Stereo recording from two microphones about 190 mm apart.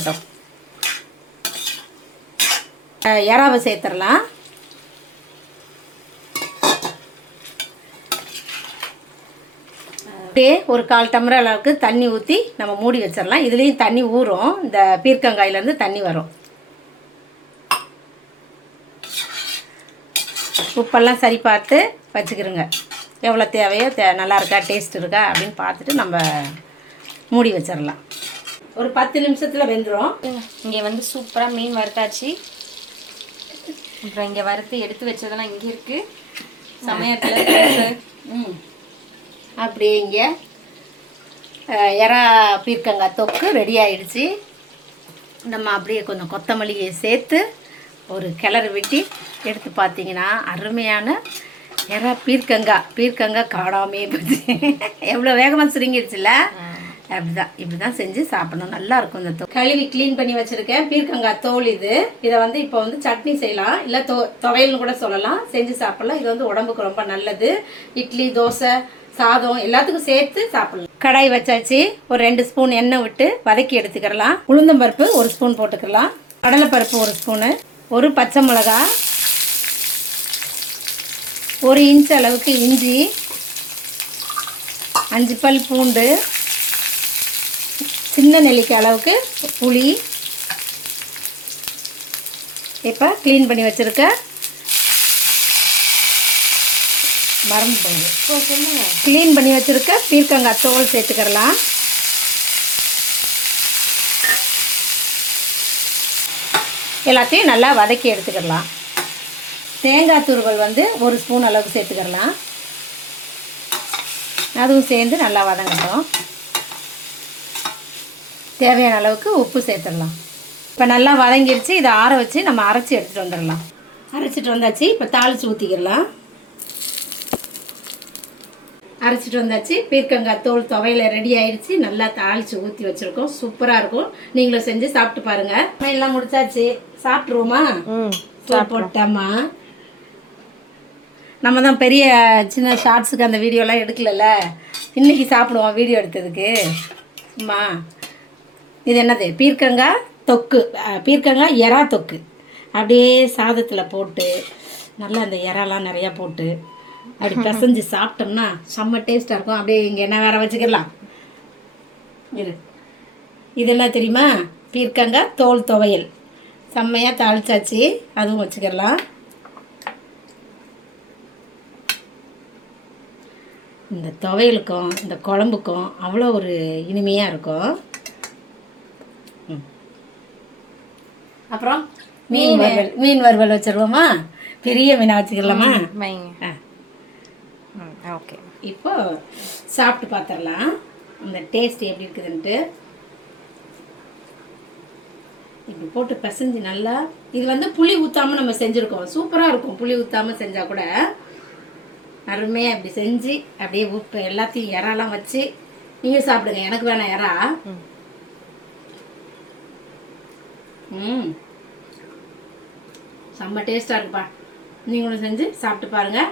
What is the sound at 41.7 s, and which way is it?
Speech, centre (ahead or behind).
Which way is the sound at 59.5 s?
20° left (ahead or behind).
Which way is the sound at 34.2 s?
20° right (ahead or behind).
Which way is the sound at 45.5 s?
Centre (ahead or behind).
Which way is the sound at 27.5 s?
5° right (ahead or behind).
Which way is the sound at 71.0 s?
5° right (ahead or behind).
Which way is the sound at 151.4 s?
25° left (ahead or behind).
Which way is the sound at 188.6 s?
40° left (ahead or behind).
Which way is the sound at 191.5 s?
35° left (ahead or behind).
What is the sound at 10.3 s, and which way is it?
A woman's voice, 5° right (ahead or behind).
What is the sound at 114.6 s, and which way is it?
A woman's voice, 15° right (ahead or behind).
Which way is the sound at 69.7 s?
20° left (ahead or behind).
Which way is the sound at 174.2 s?
35° left (ahead or behind).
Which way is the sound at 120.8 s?
15° right (ahead or behind).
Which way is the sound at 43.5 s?
10° right (ahead or behind).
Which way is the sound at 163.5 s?
30° left (ahead or behind).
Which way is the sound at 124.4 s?
40° left (ahead or behind).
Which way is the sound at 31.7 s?
35° right (ahead or behind).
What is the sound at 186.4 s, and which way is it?
Speech, 45° left (ahead or behind).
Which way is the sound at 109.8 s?
30° right (ahead or behind).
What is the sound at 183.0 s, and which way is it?
A woman's voice, 20° left (ahead or behind).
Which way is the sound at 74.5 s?
25° right (ahead or behind).